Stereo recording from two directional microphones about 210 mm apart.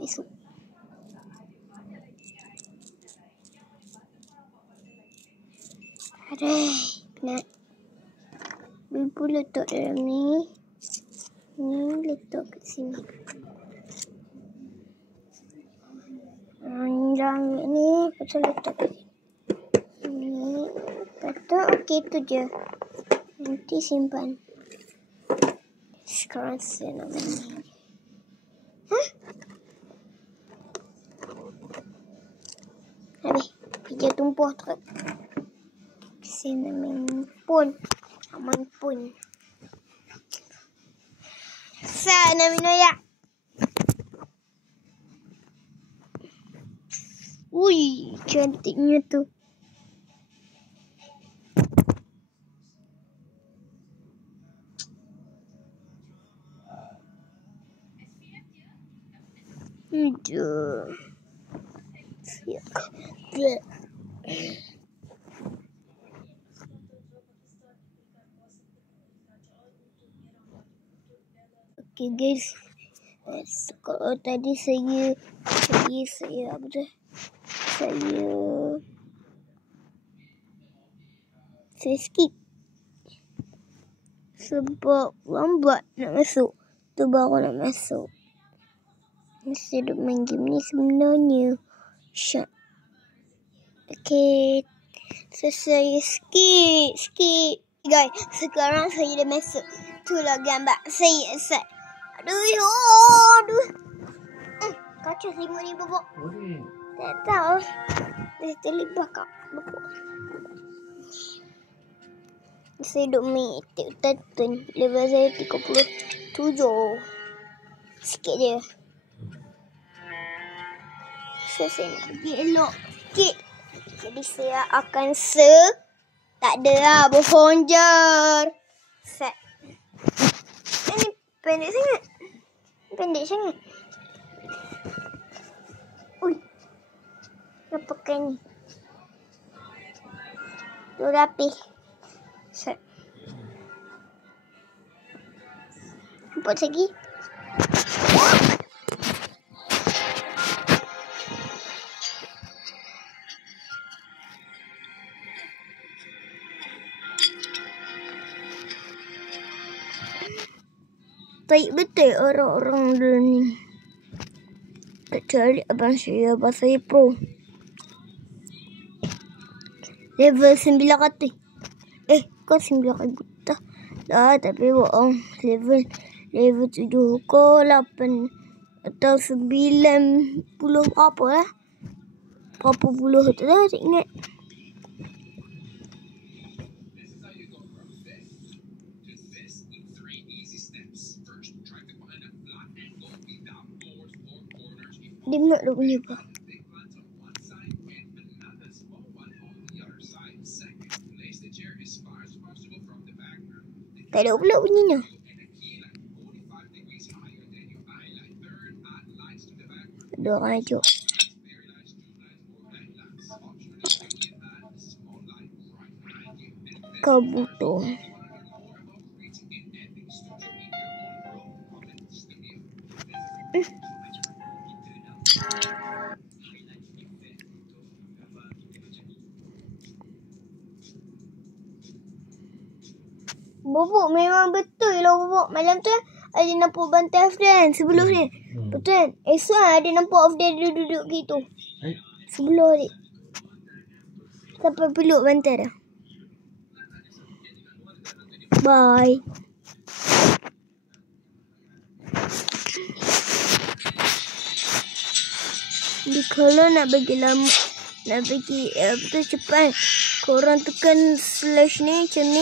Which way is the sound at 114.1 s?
15° left (ahead or behind).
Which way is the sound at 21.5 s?
10° right (ahead or behind).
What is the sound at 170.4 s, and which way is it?
Speech, 50° right (ahead or behind).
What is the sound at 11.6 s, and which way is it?
Speech, 10° right (ahead or behind).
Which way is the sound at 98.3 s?
Centre (ahead or behind).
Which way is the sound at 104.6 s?
10° left (ahead or behind).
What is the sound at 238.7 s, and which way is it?
A child's voice, 30° right (ahead or behind).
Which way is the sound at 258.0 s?
50° right (ahead or behind).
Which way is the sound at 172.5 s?
50° right (ahead or behind).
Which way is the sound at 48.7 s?
10° left (ahead or behind).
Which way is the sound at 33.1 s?
Centre (ahead or behind).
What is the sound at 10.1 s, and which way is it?
Speech, 20° left (ahead or behind).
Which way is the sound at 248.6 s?
45° right (ahead or behind).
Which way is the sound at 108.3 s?
15° left (ahead or behind).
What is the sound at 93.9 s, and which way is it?
Speech, 5° right (ahead or behind).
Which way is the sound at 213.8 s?
25° right (ahead or behind).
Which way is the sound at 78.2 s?
5° right (ahead or behind).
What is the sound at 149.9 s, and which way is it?
Music, 30° left (ahead or behind).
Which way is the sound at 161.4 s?
50° right (ahead or behind).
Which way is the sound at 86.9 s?
25° right (ahead or behind).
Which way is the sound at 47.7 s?
30° left (ahead or behind).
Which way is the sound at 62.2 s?
5° left (ahead or behind).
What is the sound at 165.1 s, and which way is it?
Speech, 45° right (ahead or behind).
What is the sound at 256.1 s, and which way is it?
Female singing, 45° right (ahead or behind).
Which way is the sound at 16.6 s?
20° right (ahead or behind).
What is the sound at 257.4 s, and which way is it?
Music, 5° left (ahead or behind).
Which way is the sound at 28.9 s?
5° right (ahead or behind).